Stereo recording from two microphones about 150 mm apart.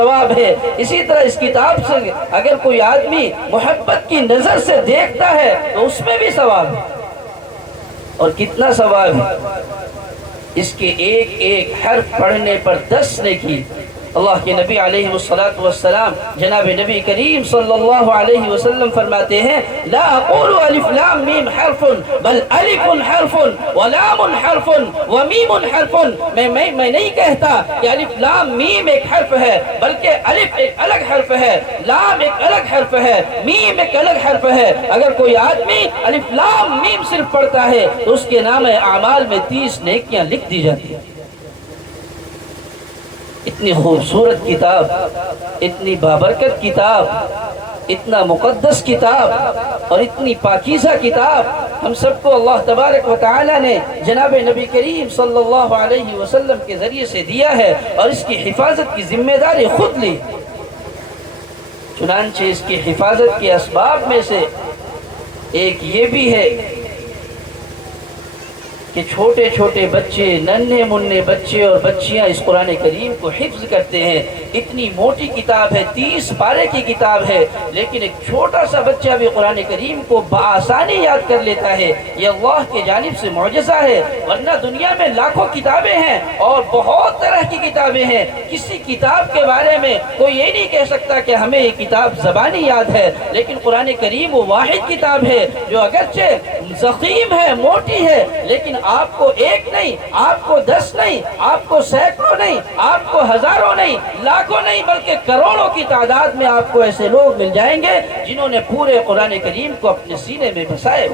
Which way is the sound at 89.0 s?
40° right (ahead or behind).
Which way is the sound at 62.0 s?
35° right (ahead or behind).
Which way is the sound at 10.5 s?
35° right (ahead or behind).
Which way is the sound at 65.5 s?
35° right (ahead or behind).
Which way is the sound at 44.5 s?
35° right (ahead or behind).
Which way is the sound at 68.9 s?
35° right (ahead or behind).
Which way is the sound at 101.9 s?
35° right (ahead or behind).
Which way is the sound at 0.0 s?
35° right (ahead or behind).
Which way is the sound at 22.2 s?
40° right (ahead or behind).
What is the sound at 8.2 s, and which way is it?
A man's voice, 35° right (ahead or behind).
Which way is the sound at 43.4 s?
35° right (ahead or behind).